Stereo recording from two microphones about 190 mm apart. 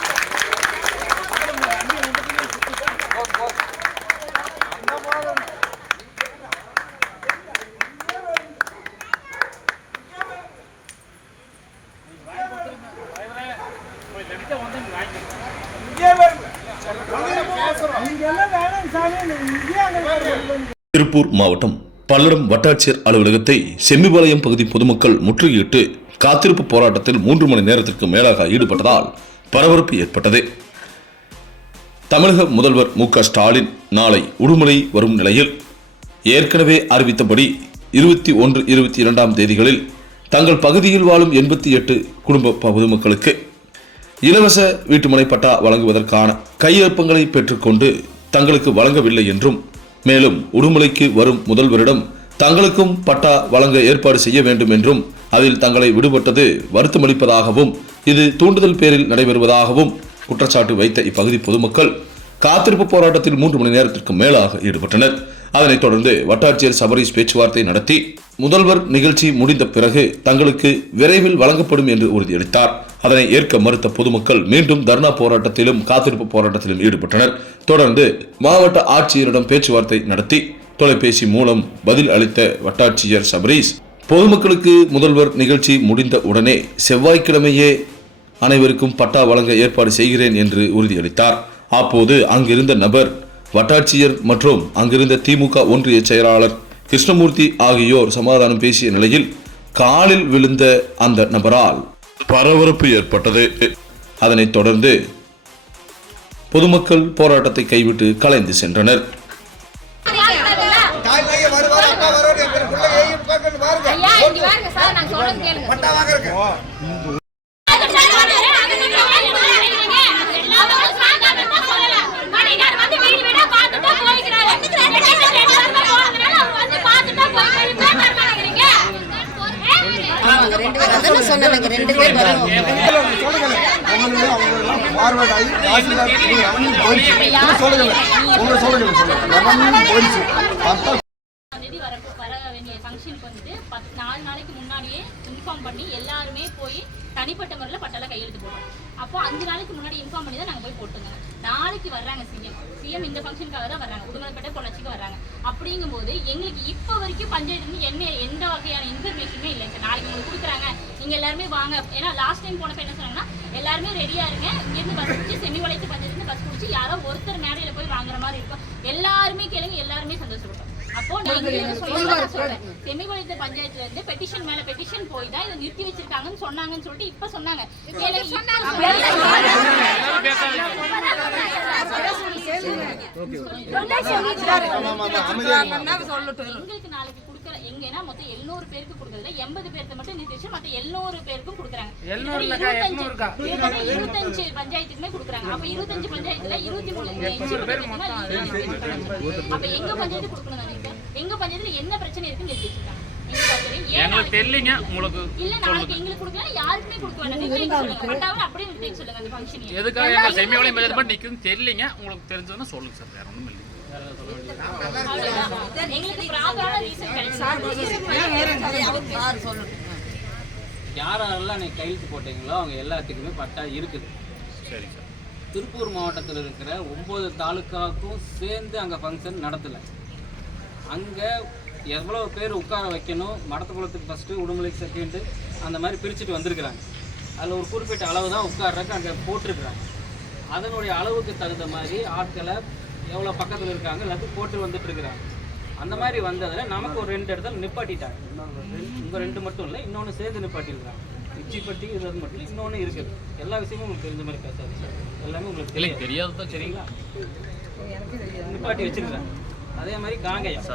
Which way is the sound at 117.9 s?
40° left (ahead or behind).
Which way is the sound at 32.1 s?
35° right (ahead or behind).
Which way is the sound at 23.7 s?
40° right (ahead or behind).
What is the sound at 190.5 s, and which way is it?
Speech, 10° left (ahead or behind).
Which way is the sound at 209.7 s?
20° left (ahead or behind).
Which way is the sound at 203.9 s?
10° left (ahead or behind).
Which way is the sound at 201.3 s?
15° left (ahead or behind).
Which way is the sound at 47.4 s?
35° right (ahead or behind).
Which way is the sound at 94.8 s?
35° right (ahead or behind).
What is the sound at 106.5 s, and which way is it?
Speech, 35° right (ahead or behind).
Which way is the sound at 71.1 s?
35° right (ahead or behind).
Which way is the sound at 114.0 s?
20° right (ahead or behind).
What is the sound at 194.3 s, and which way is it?
Speech, 10° left (ahead or behind).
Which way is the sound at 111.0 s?
35° left (ahead or behind).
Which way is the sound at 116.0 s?
50° left (ahead or behind).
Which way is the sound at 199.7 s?
15° left (ahead or behind).